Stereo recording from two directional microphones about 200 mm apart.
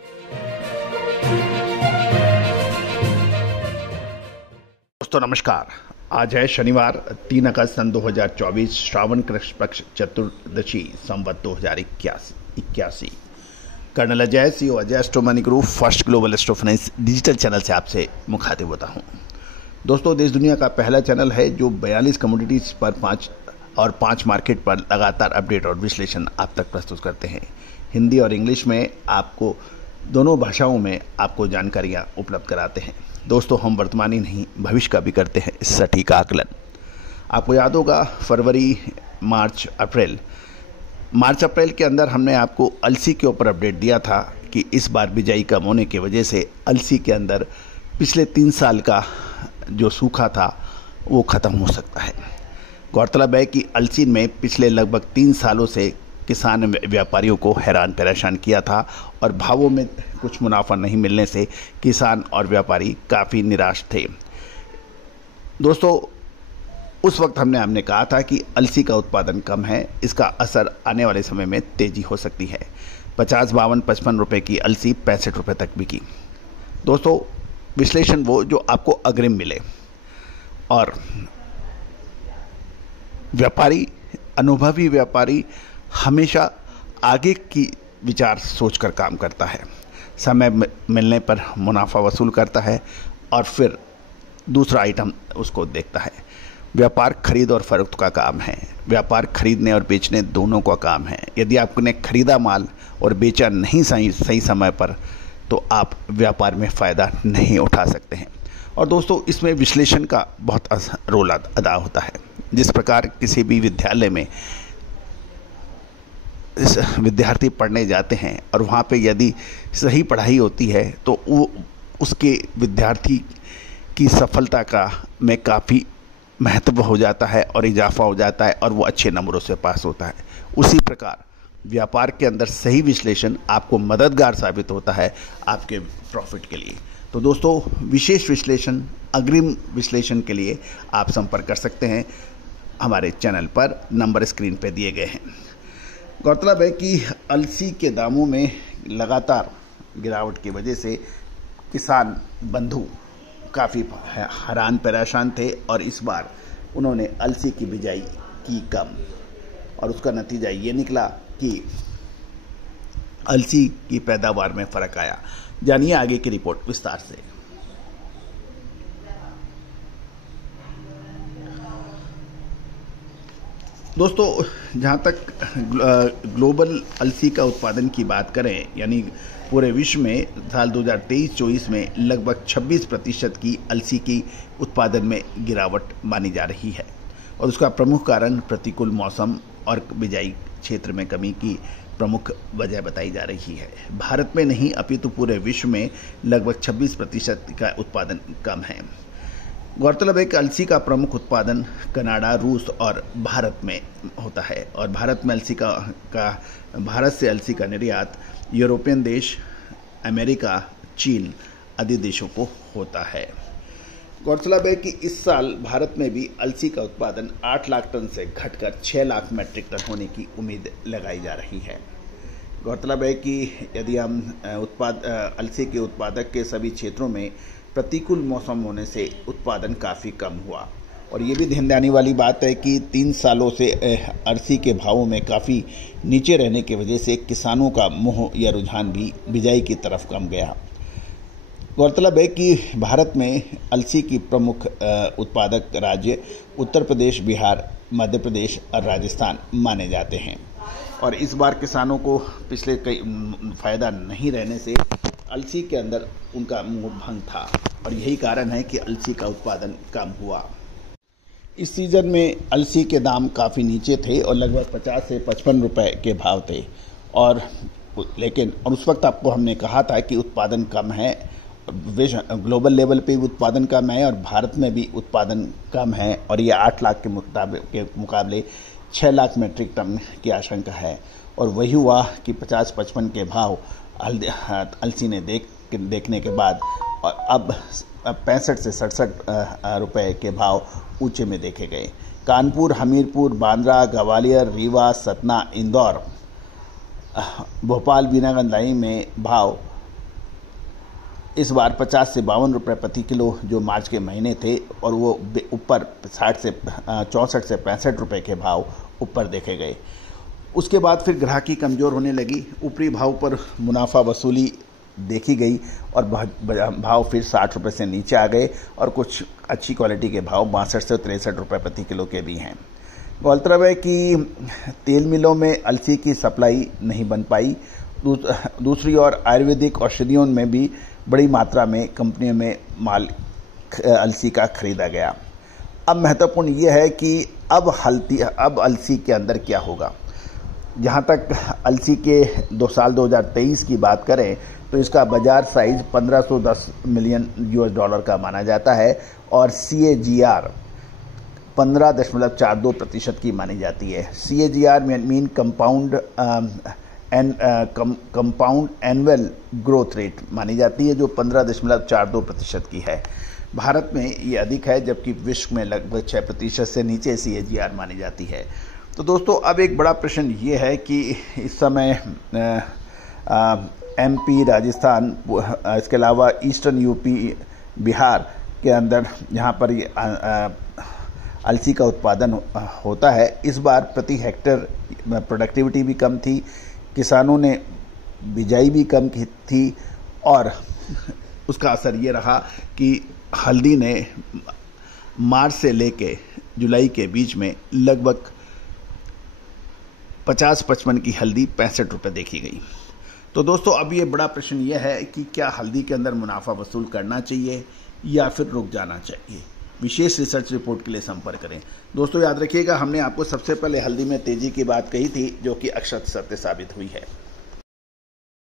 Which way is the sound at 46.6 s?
45° left (ahead or behind).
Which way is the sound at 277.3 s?
25° left (ahead or behind).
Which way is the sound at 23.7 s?
50° left (ahead or behind).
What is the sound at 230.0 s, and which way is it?
Speech, 15° left (ahead or behind).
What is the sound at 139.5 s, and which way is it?
A man's voice, 35° left (ahead or behind).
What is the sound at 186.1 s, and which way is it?
Speech, 40° left (ahead or behind).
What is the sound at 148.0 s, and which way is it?
Speech, 20° left (ahead or behind).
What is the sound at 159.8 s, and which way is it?
Speech, 15° left (ahead or behind).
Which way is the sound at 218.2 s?
25° left (ahead or behind).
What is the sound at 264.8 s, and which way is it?
A man's voice, 35° left (ahead or behind).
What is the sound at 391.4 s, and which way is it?
Speech, 40° left (ahead or behind).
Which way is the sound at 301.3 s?
25° left (ahead or behind).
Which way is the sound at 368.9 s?
15° left (ahead or behind).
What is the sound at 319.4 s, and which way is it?
A man's voice, 10° left (ahead or behind).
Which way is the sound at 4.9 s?
50° left (ahead or behind).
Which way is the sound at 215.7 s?
45° left (ahead or behind).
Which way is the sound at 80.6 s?
50° left (ahead or behind).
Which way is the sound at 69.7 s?
50° left (ahead or behind).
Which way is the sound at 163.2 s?
40° left (ahead or behind).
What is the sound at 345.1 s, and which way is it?
A man's voice, 10° left (ahead or behind).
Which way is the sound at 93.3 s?
40° left (ahead or behind).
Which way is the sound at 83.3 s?
55° left (ahead or behind).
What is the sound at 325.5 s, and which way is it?
A man's voice, 10° left (ahead or behind).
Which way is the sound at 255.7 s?
30° left (ahead or behind).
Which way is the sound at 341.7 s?
10° left (ahead or behind).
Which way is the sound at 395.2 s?
45° left (ahead or behind).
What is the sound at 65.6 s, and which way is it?
Speech, 50° left (ahead or behind).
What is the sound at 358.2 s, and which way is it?
Speech, 5° left (ahead or behind).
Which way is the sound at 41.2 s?
50° left (ahead or behind).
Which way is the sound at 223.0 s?
60° left (ahead or behind).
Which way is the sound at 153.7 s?
25° left (ahead or behind).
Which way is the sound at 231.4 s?
40° left (ahead or behind).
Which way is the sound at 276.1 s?
5° left (ahead or behind).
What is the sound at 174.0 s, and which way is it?
Speech, 45° left (ahead or behind).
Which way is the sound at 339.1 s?
5° right (ahead or behind).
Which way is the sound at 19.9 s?
45° left (ahead or behind).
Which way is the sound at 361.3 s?
15° right (ahead or behind).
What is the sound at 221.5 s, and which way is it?
Speech, 20° left (ahead or behind).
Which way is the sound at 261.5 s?
25° left (ahead or behind).